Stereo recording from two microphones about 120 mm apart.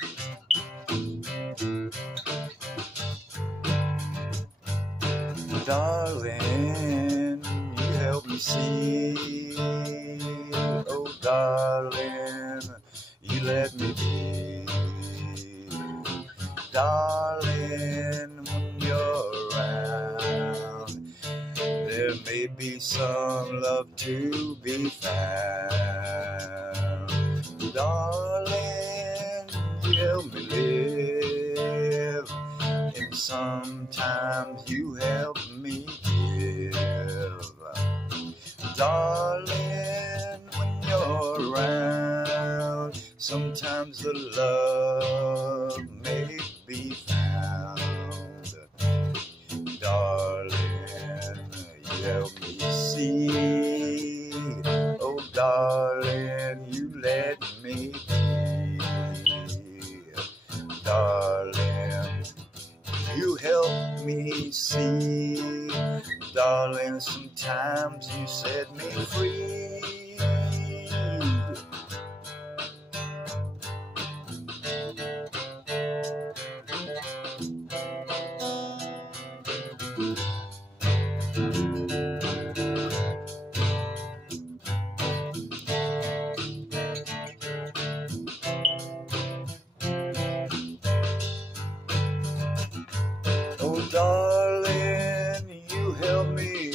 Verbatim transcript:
Darling, you help me see. Oh, darling, you let me be. Darling, when you're around, there may be some love to be found. Darling, you help me live, and sometimes you help me give. Darling, when you're around, sometimes the love may be found. Darling, you help me see. Oh, darling, you let me be. Darling, you help me see. Darling, sometimes you set me free. Oh, darling, you help me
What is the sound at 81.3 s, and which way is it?
Music, centre (ahead or behind).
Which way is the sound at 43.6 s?
15° right (ahead or behind).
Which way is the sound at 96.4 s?
15° right (ahead or behind).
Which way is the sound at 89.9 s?
5° right (ahead or behind).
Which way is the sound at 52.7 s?
35° right (ahead or behind).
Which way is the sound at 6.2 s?
20° right (ahead or behind).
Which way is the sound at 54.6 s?
10° right (ahead or behind).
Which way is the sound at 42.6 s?
5° right (ahead or behind).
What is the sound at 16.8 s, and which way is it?
Music, 35° right (ahead or behind).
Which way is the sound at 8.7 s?
35° right (ahead or behind).